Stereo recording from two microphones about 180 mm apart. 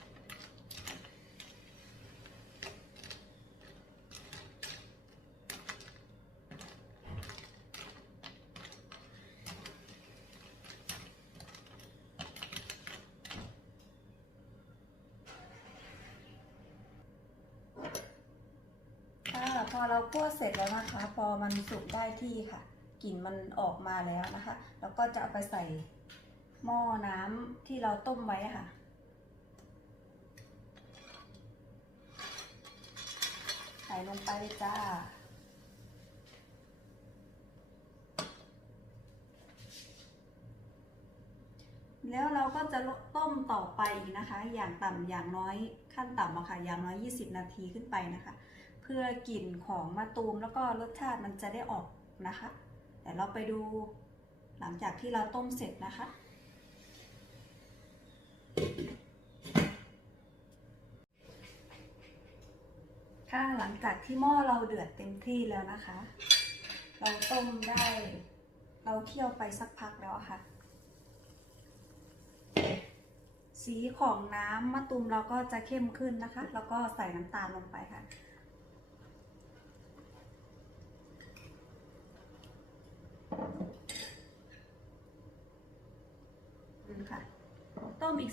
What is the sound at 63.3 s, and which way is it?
A woman's voice, 10° right (ahead or behind).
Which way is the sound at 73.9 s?
10° right (ahead or behind).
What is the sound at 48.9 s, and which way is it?
A woman's voice, centre (ahead or behind).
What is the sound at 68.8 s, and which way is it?
A woman's voice, 25° right (ahead or behind).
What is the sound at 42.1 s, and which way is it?
A woman's voice, centre (ahead or behind).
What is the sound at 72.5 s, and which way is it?
Hammer, 40° right (ahead or behind).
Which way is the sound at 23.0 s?
25° left (ahead or behind).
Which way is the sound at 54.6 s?
Centre (ahead or behind).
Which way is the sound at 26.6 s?
10° left (ahead or behind).